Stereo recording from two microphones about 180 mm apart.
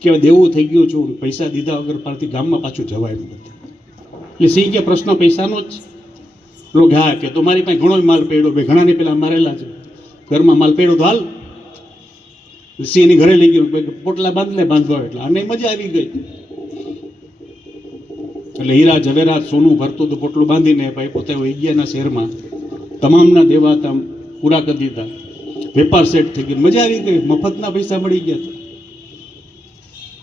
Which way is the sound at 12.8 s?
35° left (ahead or behind).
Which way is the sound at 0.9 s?
30° left (ahead or behind).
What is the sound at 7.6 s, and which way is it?
A man's voice, 35° left (ahead or behind).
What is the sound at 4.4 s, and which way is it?
A man's voice, 30° left (ahead or behind).